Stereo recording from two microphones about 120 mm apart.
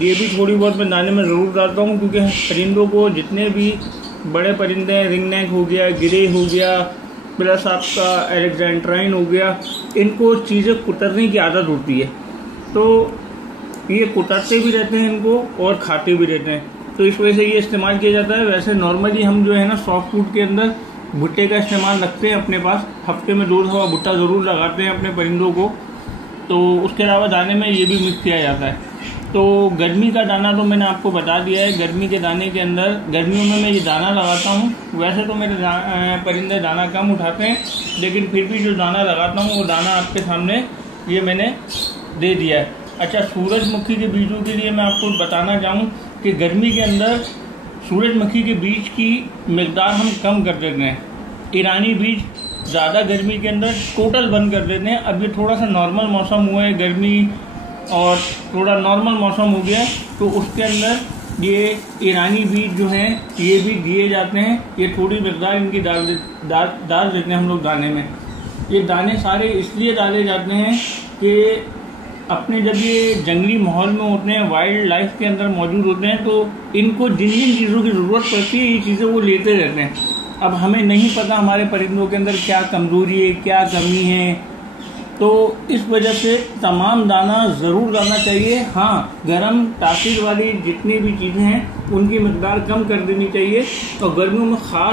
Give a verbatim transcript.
ये भी थोड़ी बहुत मैं दाने में ज़रूर डालता हूँ, क्योंकि परिंदों को जितने भी बड़े परिंदे हैं, रिंग नेक हो गया, गिरे हो गया, प्लस आपका एलेक्जेंड्राइन हो गया, इनको चीज़ें कुतरने की आदत होती है, तो ये कुतरते भी रहते हैं इनको और खाते भी रहते हैं, तो इस वजह से ये इस्तेमाल किया जाता है। वैसे नॉर्मली हम जो है ना सॉफ्ट फूड के अंदर भुट्टे का इस्तेमाल रखते हैं अपने पास, हफ्ते में दो दफ़ा भुट्टा ज़रूर लगाते हैं अपने परिंदों को, तो उसके अलावा दाने में ये भी मिक्स किया जाता है। तो गर्मी का दाना तो मैंने आपको बता दिया है, गर्मी के दाने के अंदर गर्मियों में मैं ये दाना लगाता हूँ। वैसे तो मेरे दा, परिंदे दाना कम उठाते हैं, लेकिन फिर भी जो दाना लगाता हूँ वो दाना आपके सामने ये मैंने दे दिया है। अच्छा, सूरजमुखी के बीजों के लिए मैं आपको बताना चाहूँ कि गर्मी के अंदर सूरजमुखी के बीज की मिकदार हम कम कर देते हैं, ईरानी बीज ज़्यादा गर्मी के अंदर टोटल बंद कर देते हैं। अब ये थोड़ा सा नॉर्मल मौसम हुआ है, गर्मी और थोड़ा नॉर्मल मौसम हो गया, तो उसके अंदर ये ईरानी बीज जो हैं ये भी दिए जाते हैं। ये थोड़ी मिकदार इनकी डाल दे, डाल डाल देते हैं हम लोग दाने में। ये दाने सारे इसलिए डाले जाते हैं कि अपने जब ये जंगली माहौल में होते हैं, वाइल्ड लाइफ के अंदर मौजूद होते हैं, तो इनको जिन जिन चीज़ों की ज़रूरत पड़ती है ये चीज़ें वो लेते रहते हैं। अब हमें नहीं पता हमारे परिंदों के अंदर क्या कमज़ोरी है, क्या कमी है, तो इस वजह से तमाम दाना ज़रूर डालना चाहिए। हाँ, गर्म तासीर वाली जितनी भी चीज़ें हैं उनकी मिकदार कम कर देनी चाहिए, और गर्मियों में ख़ास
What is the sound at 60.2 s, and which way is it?
A man's voice, 45° right (ahead or behind).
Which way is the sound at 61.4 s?
60° right (ahead or behind).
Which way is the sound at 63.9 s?
50° right (ahead or behind).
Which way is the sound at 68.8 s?
50° right (ahead or behind).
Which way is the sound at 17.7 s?
35° right (ahead or behind).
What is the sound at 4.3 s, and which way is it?
A man's voice, 30° right (ahead or behind).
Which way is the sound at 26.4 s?
55° right (ahead or behind).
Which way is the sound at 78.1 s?
50° right (ahead or behind).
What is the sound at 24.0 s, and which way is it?
Speech, 40° right (ahead or behind).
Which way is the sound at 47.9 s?
55° right (ahead or behind).